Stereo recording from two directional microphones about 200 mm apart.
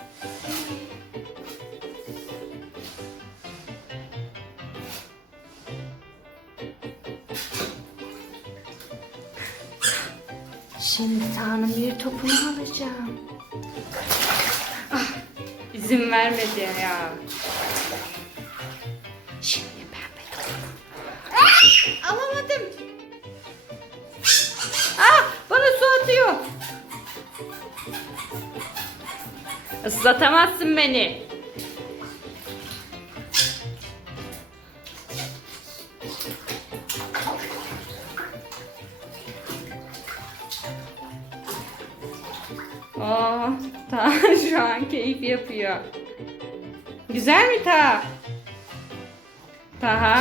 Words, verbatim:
Şimdi Tanrı'nın bir topunu alacağım. Ah, izin vermedi ya. Şimdi pembe topu. Ah, alamadım. Ah, bana su atıyor. Islatamazsın beni. Oh, Ta şu an keyif yapıyor. Güzel mi Ta? Taha?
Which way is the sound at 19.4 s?
5° left (ahead or behind).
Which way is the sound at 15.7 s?
Centre (ahead or behind).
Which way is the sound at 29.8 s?
10° left (ahead or behind).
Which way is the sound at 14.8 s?
Centre (ahead or behind).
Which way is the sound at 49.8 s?
5° left (ahead or behind).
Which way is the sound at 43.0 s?
5° left (ahead or behind).